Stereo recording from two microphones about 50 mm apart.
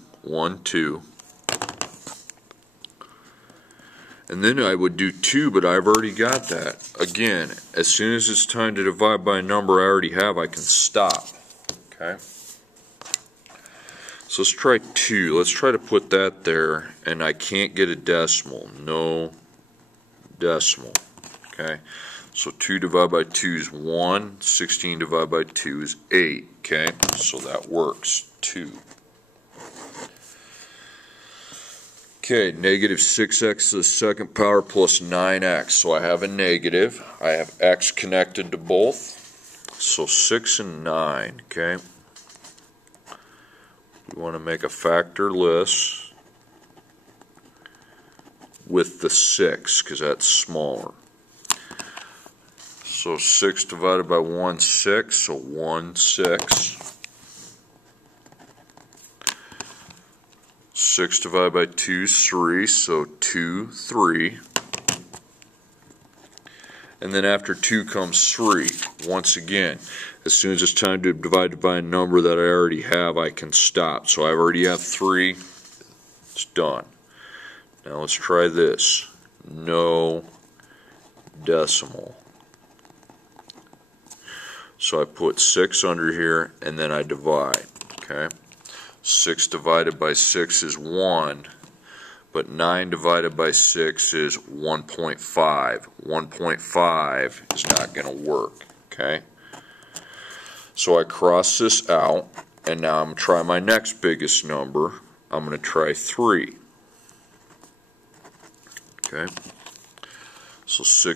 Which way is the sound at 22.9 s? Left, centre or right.
Left.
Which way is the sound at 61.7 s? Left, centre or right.
Right.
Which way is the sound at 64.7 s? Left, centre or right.
Left.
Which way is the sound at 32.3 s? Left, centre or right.
Left.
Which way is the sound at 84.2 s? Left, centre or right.
Centre.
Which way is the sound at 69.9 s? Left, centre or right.
Centre.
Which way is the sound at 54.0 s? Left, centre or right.
Left.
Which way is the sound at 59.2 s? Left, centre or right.
Centre.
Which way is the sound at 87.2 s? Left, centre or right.
Right.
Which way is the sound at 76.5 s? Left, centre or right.
Centre.